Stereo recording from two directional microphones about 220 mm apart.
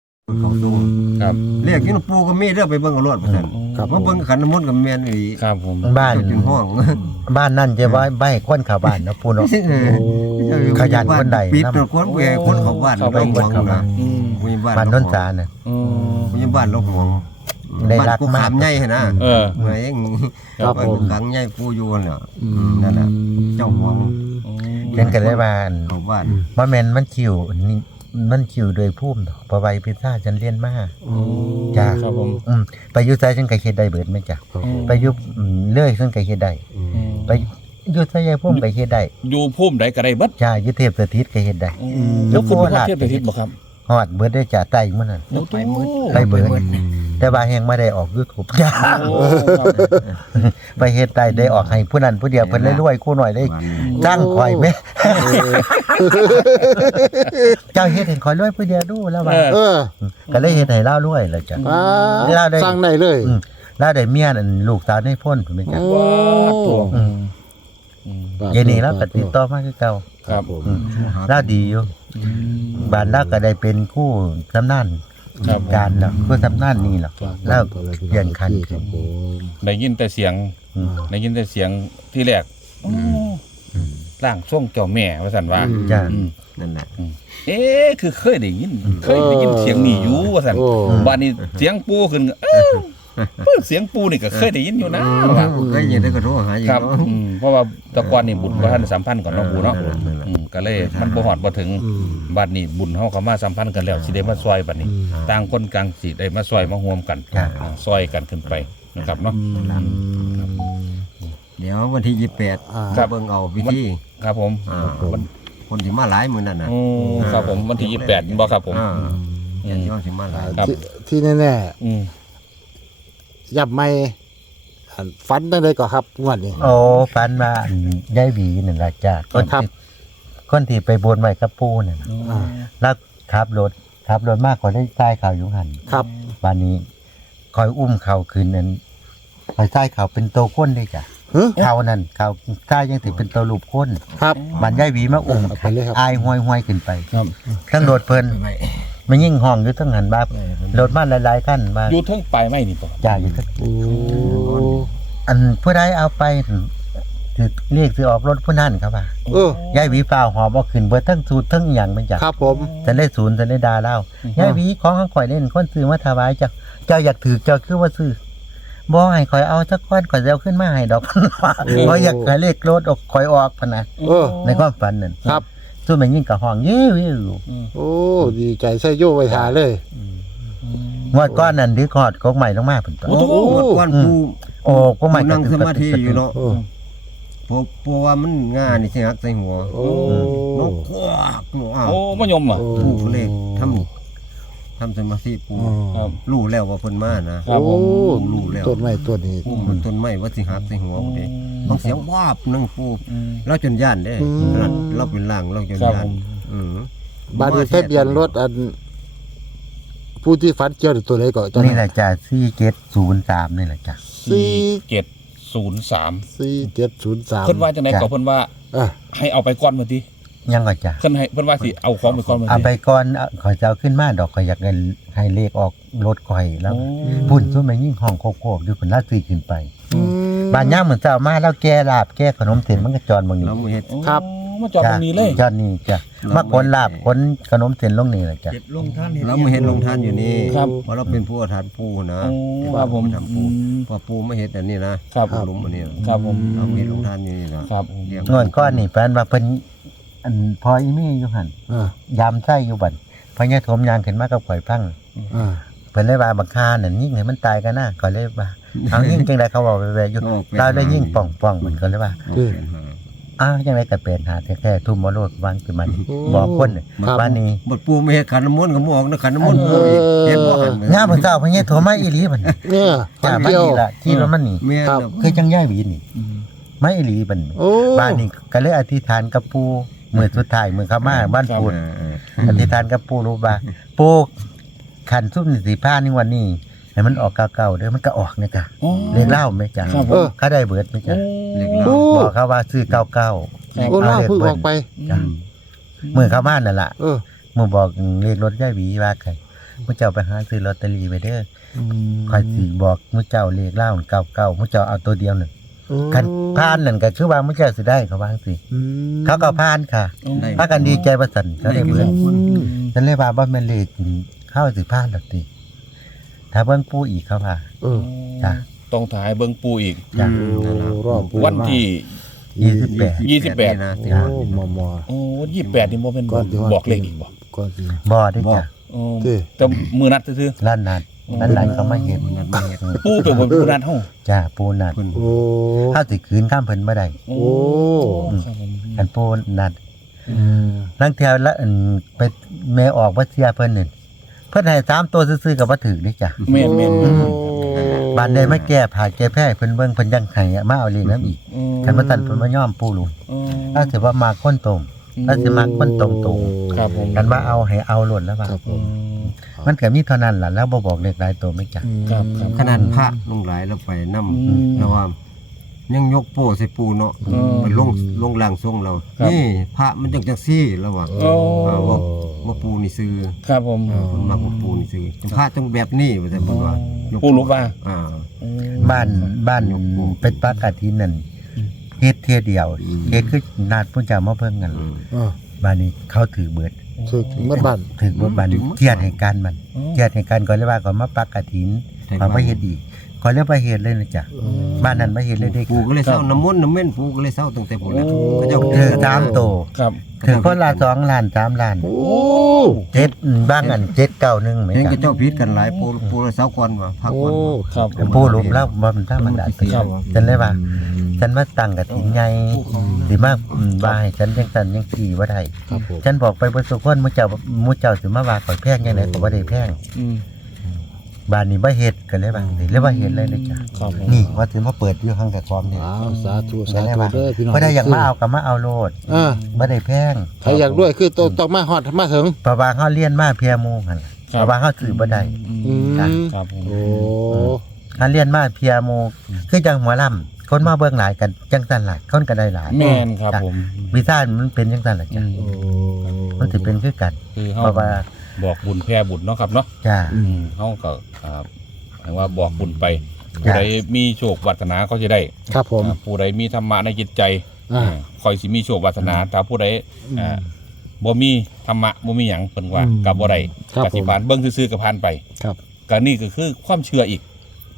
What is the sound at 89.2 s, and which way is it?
Speech, 20° right (ahead or behind).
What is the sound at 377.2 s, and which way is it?
A man's voice, 35° left (ahead or behind).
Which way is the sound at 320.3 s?
55° left (ahead or behind).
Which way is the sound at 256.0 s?
10° left (ahead or behind).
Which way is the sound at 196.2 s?
55° left (ahead or behind).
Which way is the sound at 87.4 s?
35° left (ahead or behind).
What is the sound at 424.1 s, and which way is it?
Speech, 15° left (ahead or behind).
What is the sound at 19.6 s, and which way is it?
Speech, 55° left (ahead or behind).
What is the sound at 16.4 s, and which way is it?
Speech, 60° left (ahead or behind).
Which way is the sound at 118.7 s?
55° left (ahead or behind).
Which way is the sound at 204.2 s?
15° right (ahead or behind).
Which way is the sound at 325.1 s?
35° left (ahead or behind).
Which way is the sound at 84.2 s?
40° left (ahead or behind).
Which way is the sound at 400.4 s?
5° right (ahead or behind).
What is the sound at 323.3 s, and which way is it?
Speech, 35° left (ahead or behind).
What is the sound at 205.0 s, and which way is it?
Speech, 55° left (ahead or behind).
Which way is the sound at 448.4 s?
35° left (ahead or behind).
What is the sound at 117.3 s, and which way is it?
Speech, 30° left (ahead or behind).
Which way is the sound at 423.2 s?
30° left (ahead or behind).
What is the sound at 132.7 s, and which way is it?
Speech, 10° left (ahead or behind).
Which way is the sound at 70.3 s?
35° left (ahead or behind).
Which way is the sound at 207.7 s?
20° right (ahead or behind).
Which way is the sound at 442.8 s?
30° left (ahead or behind).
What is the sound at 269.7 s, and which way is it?
Music, 15° right (ahead or behind).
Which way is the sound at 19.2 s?
35° left (ahead or behind).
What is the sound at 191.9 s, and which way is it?
Speech, 30° left (ahead or behind).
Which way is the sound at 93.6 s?
35° left (ahead or behind).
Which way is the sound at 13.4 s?
55° left (ahead or behind).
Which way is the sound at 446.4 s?
10° left (ahead or behind).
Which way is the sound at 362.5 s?
45° left (ahead or behind).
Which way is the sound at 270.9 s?
10° left (ahead or behind).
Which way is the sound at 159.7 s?
5° left (ahead or behind).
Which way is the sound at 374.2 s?
45° left (ahead or behind).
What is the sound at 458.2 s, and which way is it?
A man's voice, 30° left (ahead or behind).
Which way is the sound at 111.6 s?
50° left (ahead or behind).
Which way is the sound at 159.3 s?
20° right (ahead or behind).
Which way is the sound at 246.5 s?
50° left (ahead or behind).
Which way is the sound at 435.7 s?
25° right (ahead or behind).